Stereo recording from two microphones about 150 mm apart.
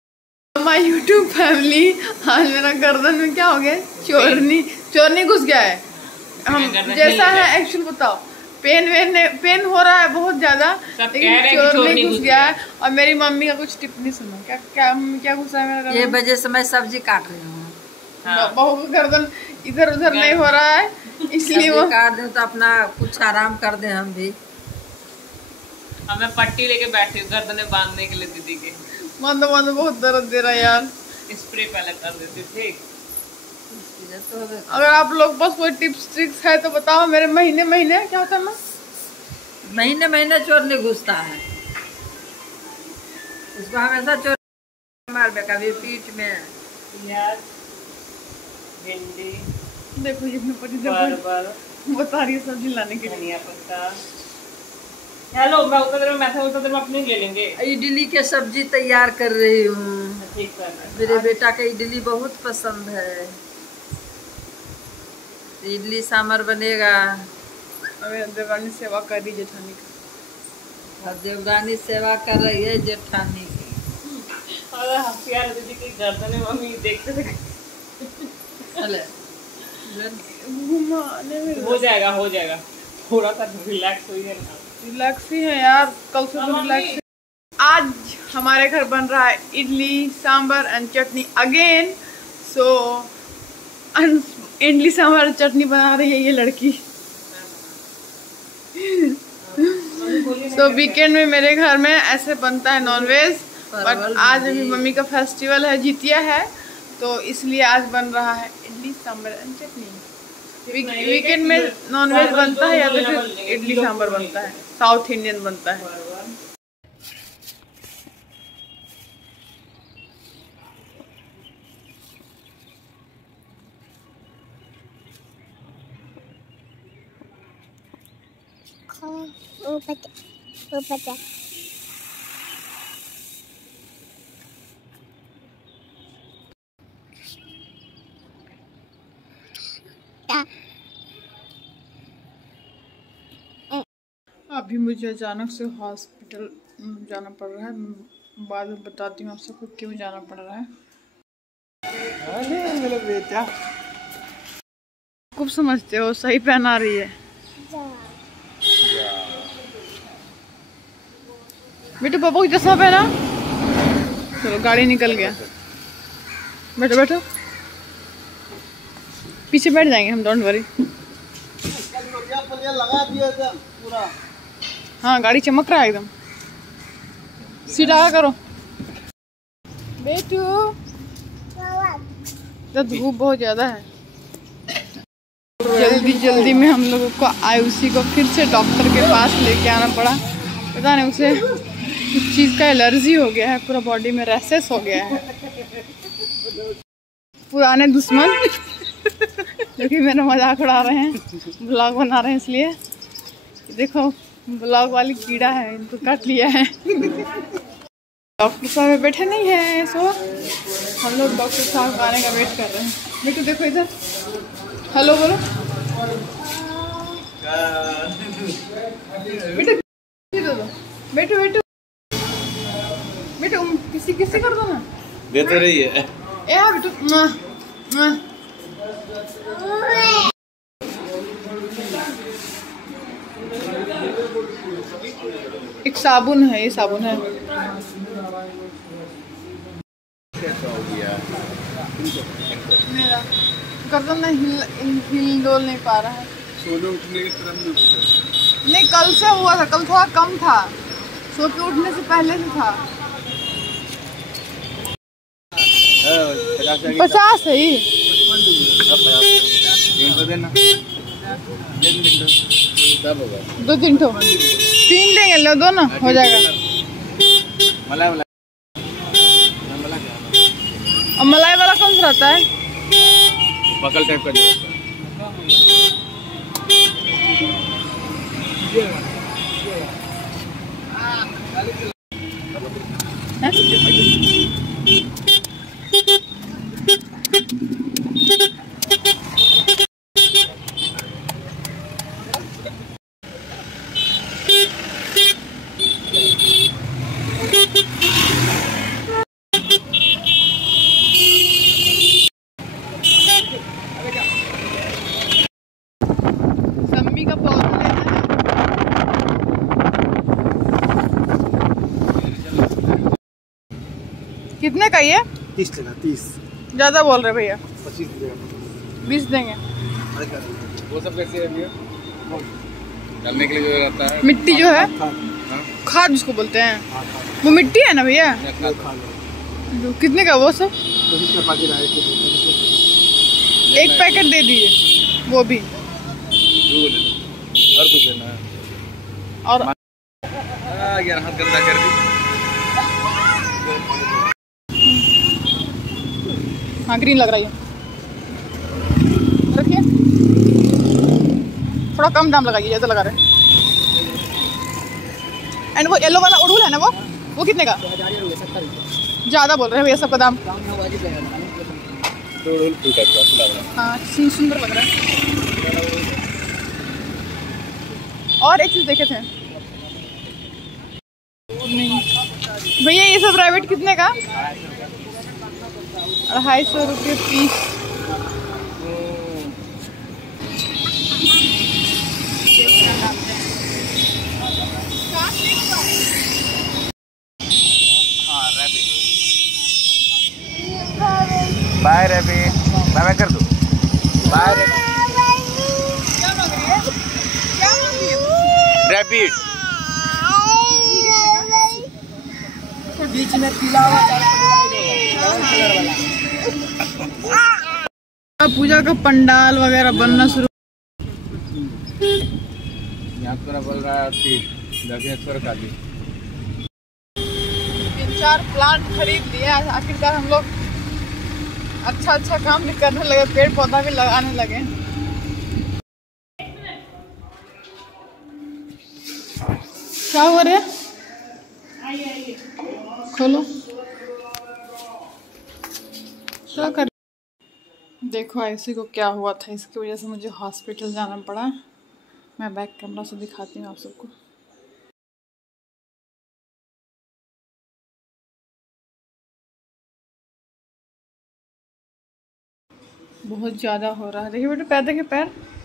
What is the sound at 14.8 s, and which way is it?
Female singing, 15° left (ahead or behind).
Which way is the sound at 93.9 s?
5° right (ahead or behind).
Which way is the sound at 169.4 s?
10° right (ahead or behind).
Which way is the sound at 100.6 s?
Centre (ahead or behind).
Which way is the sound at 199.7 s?
15° left (ahead or behind).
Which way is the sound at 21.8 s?
25° right (ahead or behind).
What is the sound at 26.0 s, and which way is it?
Speech, 15° right (ahead or behind).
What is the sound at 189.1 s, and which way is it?
Speech, centre (ahead or behind).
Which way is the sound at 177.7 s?
40° right (ahead or behind).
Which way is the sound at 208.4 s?
5° left (ahead or behind).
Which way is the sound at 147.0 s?
5° right (ahead or behind).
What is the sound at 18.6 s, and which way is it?
A man's voice, 30° left (ahead or behind).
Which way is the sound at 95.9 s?
45° left (ahead or behind).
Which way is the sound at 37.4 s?
25° left (ahead or behind).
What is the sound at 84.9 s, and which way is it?
Speech, 10° right (ahead or behind).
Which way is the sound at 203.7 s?
15° left (ahead or behind).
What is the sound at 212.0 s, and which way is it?
Speech, 20° left (ahead or behind).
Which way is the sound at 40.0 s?
35° right (ahead or behind).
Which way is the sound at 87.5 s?
10° right (ahead or behind).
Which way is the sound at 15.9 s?
15° right (ahead or behind).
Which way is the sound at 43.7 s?
25° right (ahead or behind).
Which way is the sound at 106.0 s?
10° left (ahead or behind).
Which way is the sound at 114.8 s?
5° right (ahead or behind).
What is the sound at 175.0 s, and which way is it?
Speech, 5° left (ahead or behind).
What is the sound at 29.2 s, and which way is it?
A man's voice, 20° left (ahead or behind).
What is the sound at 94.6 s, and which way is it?
A woman's voice, 10° left (ahead or behind).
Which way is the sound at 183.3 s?
15° right (ahead or behind).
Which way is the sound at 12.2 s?
5° left (ahead or behind).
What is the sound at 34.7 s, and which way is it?
Speech, centre (ahead or behind).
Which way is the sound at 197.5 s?
20° left (ahead or behind).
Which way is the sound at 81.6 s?
25° right (ahead or behind).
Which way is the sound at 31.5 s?
90° right.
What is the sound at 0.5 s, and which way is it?
A woman's voice, 5° left (ahead or behind).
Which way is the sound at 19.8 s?
Centre (ahead or behind).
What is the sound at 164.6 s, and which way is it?
Speech, centre (ahead or behind).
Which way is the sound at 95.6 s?
40° left (ahead or behind).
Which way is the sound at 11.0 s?
50° right (ahead or behind).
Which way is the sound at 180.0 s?
25° left (ahead or behind).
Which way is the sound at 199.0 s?
20° right (ahead or behind).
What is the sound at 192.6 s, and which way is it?
Speech, centre (ahead or behind).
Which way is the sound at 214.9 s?
30° left (ahead or behind).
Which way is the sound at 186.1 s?
Centre (ahead or behind).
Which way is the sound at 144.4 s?
5° right (ahead or behind).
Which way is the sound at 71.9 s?
40° right (ahead or behind).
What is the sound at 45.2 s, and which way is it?
Speech, 5° right (ahead or behind).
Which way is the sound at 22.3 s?
15° right (ahead or behind).